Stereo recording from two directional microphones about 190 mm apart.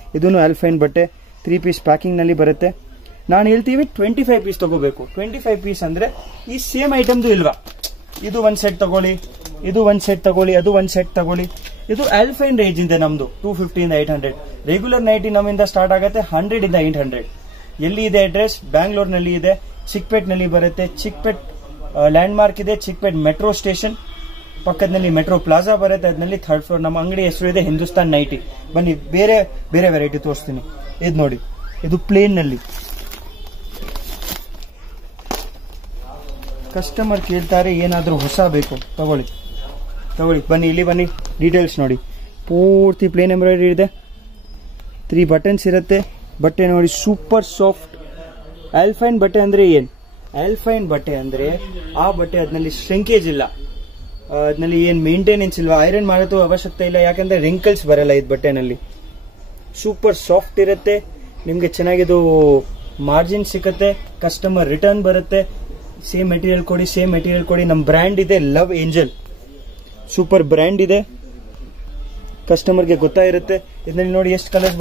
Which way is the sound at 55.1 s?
20° right (ahead or behind).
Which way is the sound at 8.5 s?
25° right (ahead or behind).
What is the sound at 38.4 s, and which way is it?
Speech, 30° right (ahead or behind).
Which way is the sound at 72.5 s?
45° right (ahead or behind).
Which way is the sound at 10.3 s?
50° right (ahead or behind).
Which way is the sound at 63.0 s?
25° right (ahead or behind).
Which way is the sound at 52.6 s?
20° right (ahead or behind).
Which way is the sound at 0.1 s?
45° right (ahead or behind).